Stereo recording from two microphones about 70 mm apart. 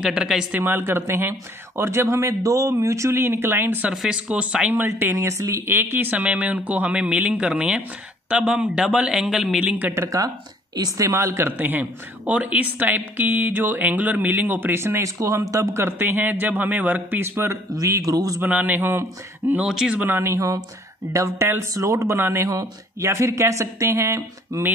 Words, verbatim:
Cutter का इस्तेमाल करते हैं। और जब हमें दो म्यूचुअली इंक्लाइंड सरफेस को साइमल्टेनियसली एक ही समय में उनको हमें मिलिंग करनी है, तब हम डबल एंगल मिलिंग कटर का इस्तेमाल करते हैं। और इस टाइप की जो एंगुलर मिलिंग ऑपरेशन है इसको हम तब करते हैं जब हमें वर्कपीस पर वी ग्रूव्स बनाने हों, नोचेस बनानी हो, डवटेल स्लोट बनाने हो, या फिर कह सकते हैं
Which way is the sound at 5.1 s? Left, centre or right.
Right.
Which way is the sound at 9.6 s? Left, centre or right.
Right.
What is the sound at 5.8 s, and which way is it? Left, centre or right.
A man's voice, right.